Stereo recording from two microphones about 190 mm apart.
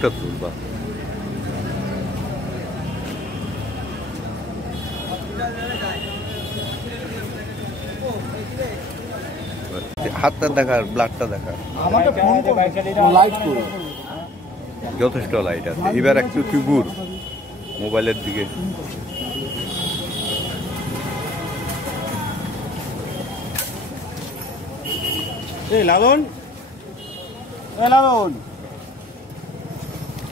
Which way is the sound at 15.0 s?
5° right (ahead or behind).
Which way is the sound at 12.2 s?
40° left (ahead or behind).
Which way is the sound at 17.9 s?
5° right (ahead or behind).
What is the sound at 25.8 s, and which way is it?
Speech, 55° left (ahead or behind).